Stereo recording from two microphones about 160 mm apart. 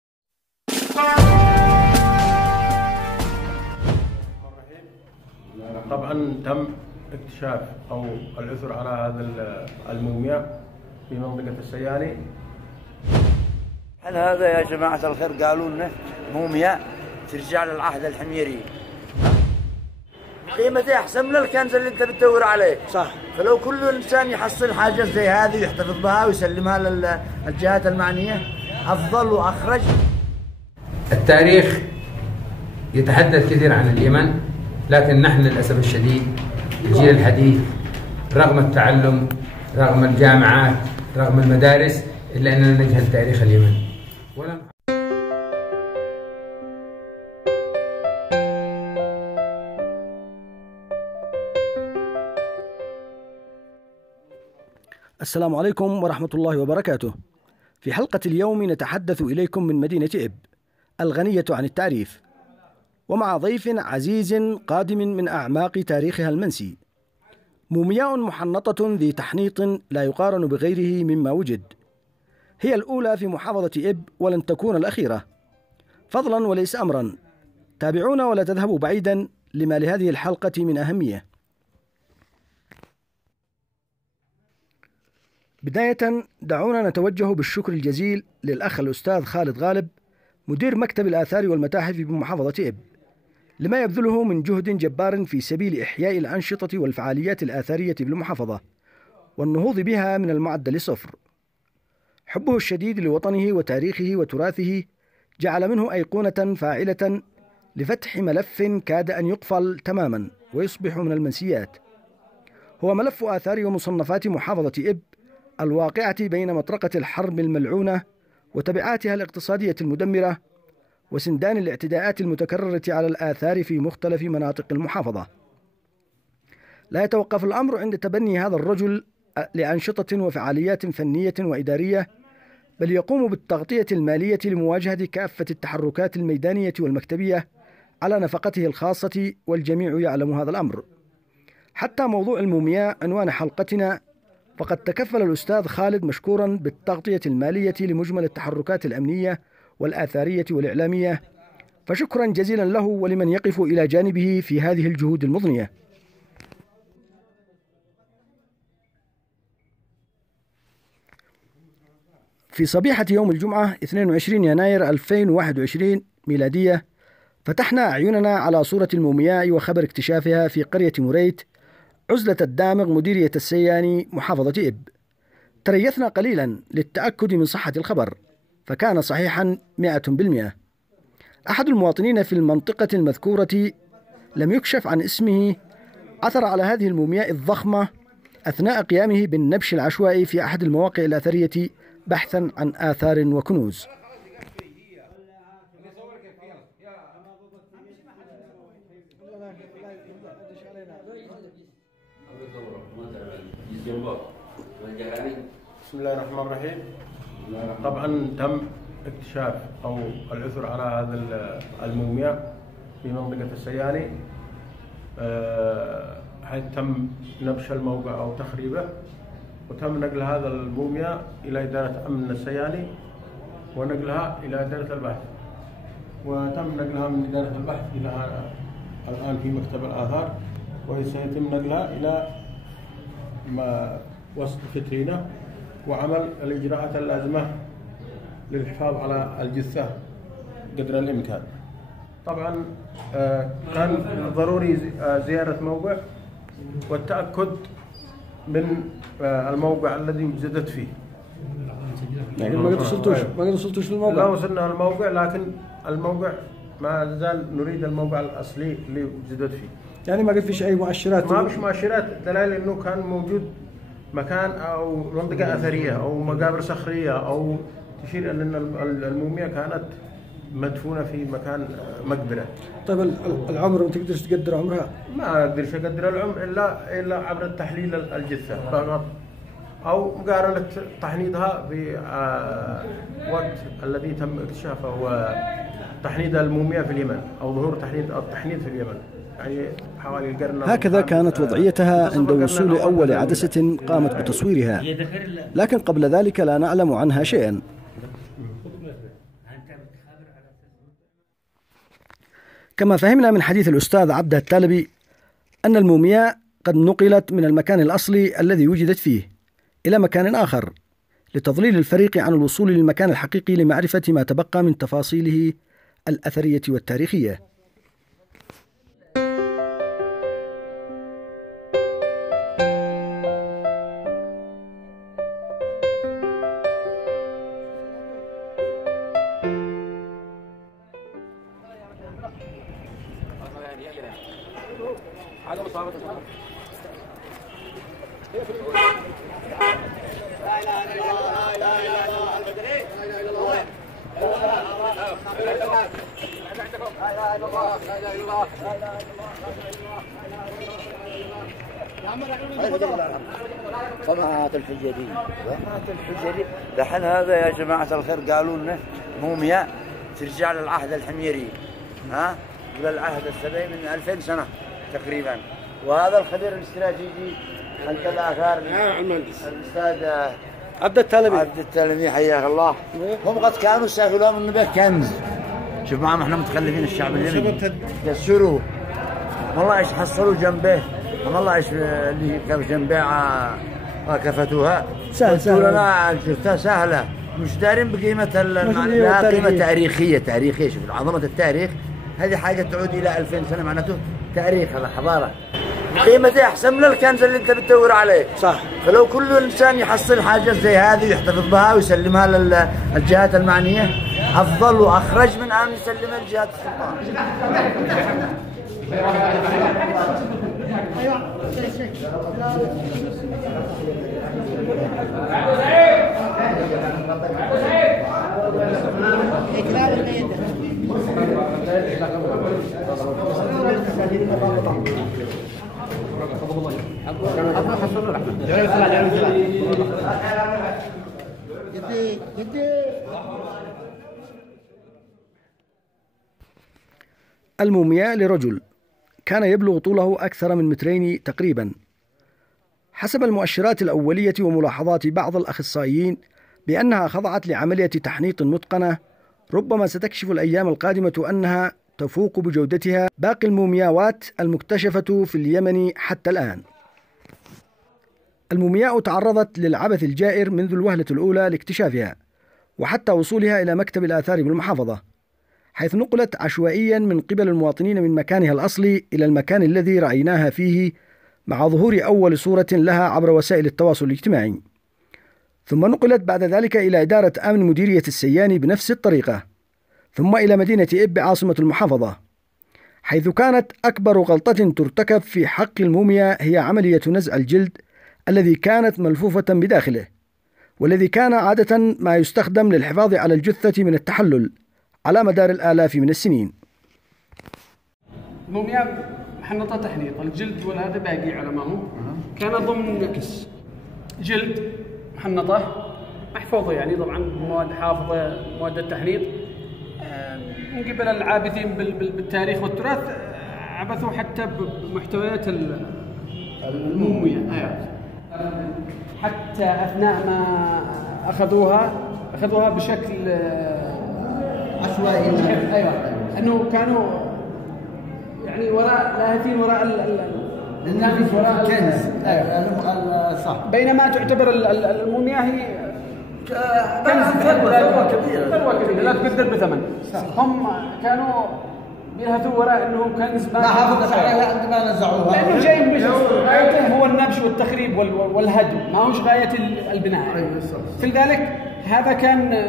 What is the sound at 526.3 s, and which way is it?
A man's voice, 60° left (ahead or behind).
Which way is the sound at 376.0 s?
Centre (ahead or behind).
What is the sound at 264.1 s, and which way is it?
A man's voice, centre (ahead or behind).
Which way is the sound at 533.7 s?
55° left (ahead or behind).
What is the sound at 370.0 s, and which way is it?
A man's voice, centre (ahead or behind).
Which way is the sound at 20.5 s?
10° right (ahead or behind).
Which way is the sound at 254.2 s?
10° left (ahead or behind).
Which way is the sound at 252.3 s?
10° right (ahead or behind).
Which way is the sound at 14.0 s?
10° left (ahead or behind).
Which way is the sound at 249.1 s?
5° left (ahead or behind).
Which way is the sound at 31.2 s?
Centre (ahead or behind).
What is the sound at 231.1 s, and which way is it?
A man's voice, 45° left (ahead or behind).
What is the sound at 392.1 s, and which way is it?
A man's voice, 5° right (ahead or behind).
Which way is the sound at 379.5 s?
15° right (ahead or behind).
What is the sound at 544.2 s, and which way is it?
A man's voice, 40° left (ahead or behind).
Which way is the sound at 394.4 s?
10° right (ahead or behind).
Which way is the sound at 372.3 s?
15° left (ahead or behind).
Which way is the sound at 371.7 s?
30° left (ahead or behind).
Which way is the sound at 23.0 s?
10° right (ahead or behind).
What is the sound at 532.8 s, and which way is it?
A man's voice, 35° left (ahead or behind).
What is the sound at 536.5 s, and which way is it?
Speech, centre (ahead or behind).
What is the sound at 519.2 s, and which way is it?
A man's voice, 50° left (ahead or behind).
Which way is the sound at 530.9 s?
60° left (ahead or behind).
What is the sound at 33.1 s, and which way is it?
A man's voice, centre (ahead or behind).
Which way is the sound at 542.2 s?
25° left (ahead or behind).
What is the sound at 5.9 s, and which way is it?
A man's voice, centre (ahead or behind).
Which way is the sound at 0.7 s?
5° right (ahead or behind).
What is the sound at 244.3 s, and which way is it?
A man's voice, 15° left (ahead or behind).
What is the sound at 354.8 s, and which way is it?
Speech, 40° left (ahead or behind).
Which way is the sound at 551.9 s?
65° left (ahead or behind).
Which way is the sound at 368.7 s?
55° right (ahead or behind).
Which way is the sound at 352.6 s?
60° left (ahead or behind).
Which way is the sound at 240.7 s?
40° left (ahead or behind).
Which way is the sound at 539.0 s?
15° left (ahead or behind).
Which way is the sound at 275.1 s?
Centre (ahead or behind).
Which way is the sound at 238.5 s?
65° left (ahead or behind).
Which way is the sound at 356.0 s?
5° left (ahead or behind).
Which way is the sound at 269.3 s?
10° left (ahead or behind).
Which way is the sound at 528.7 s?
60° left (ahead or behind).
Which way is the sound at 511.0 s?
5° right (ahead or behind).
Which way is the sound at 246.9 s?
Centre (ahead or behind).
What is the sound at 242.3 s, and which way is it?
A man's voice, centre (ahead or behind).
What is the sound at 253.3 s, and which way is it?
A man's voice, 5° right (ahead or behind).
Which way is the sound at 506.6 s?
10° right (ahead or behind).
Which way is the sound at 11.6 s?
10° right (ahead or behind).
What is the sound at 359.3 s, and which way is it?
A man's voice, centre (ahead or behind).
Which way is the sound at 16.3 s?
Centre (ahead or behind).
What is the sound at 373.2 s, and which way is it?
A man's voice, 20° left (ahead or behind).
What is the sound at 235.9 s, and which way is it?
A man's voice, 60° left (ahead or behind).